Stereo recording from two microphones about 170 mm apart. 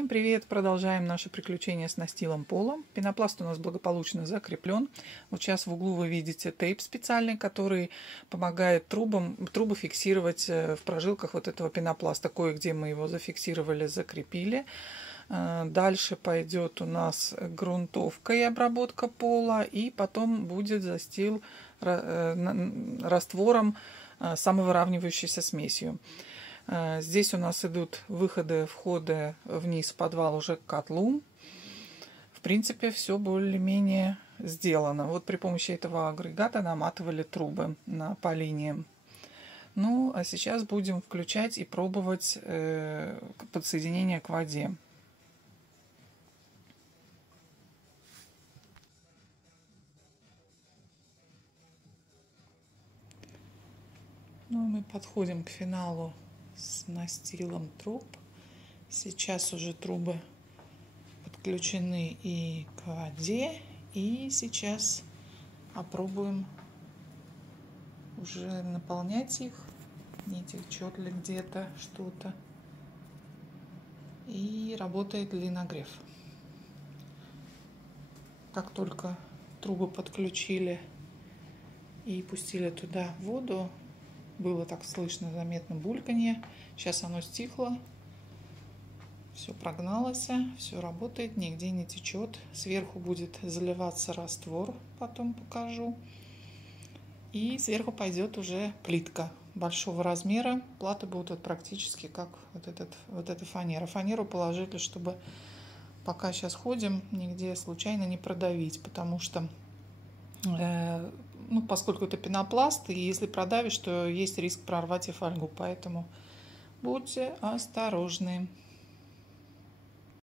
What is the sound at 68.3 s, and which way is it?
Speech, 35° right (ahead or behind).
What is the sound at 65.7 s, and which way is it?
Speech, 15° right (ahead or behind).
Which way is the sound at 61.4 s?
Centre (ahead or behind).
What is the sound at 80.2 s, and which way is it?
Speech, centre (ahead or behind).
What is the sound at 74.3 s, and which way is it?
Speech, 35° right (ahead or behind).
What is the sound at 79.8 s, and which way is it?
Speech, 5° left (ahead or behind).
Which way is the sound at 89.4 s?
Centre (ahead or behind).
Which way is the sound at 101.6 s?
50° right (ahead or behind).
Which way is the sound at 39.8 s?
5° right (ahead or behind).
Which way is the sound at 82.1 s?
5° left (ahead or behind).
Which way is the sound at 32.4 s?
15° right (ahead or behind).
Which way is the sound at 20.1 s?
5° right (ahead or behind).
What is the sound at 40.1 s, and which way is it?
Speech, 5° right (ahead or behind).